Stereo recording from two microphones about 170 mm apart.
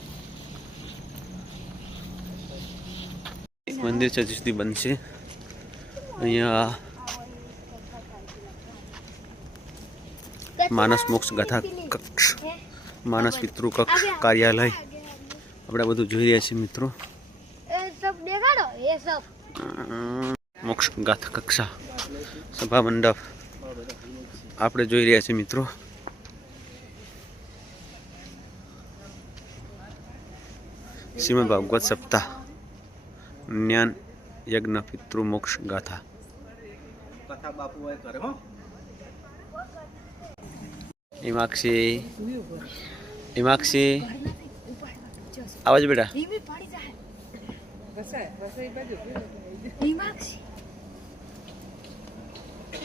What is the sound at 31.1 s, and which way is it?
A man's voice, 15° left (ahead or behind).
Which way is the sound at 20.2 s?
10° right (ahead or behind).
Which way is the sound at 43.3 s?
Centre (ahead or behind).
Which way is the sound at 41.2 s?
Centre (ahead or behind).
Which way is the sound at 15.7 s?
15° left (ahead or behind).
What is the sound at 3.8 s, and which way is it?
Speech, centre (ahead or behind).